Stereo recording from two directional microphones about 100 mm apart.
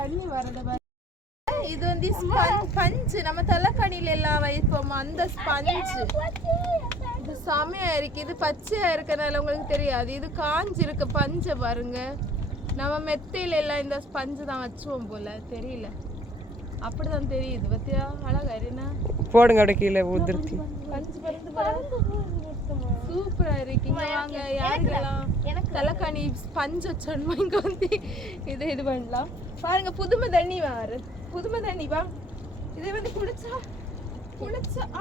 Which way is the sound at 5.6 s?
10° left (ahead or behind).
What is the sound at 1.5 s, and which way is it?
Speech, 30° right (ahead or behind).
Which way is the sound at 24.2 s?
10° right (ahead or behind).